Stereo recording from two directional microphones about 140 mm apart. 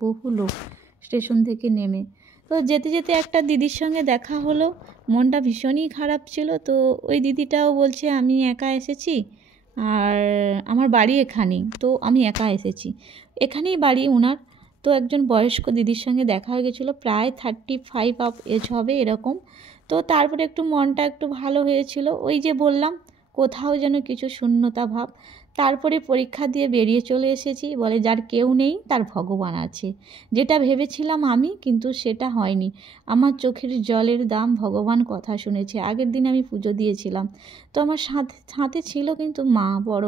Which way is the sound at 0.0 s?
20° right (ahead or behind).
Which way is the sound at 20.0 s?
40° right (ahead or behind).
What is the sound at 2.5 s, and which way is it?
A woman's voice, 30° right (ahead or behind).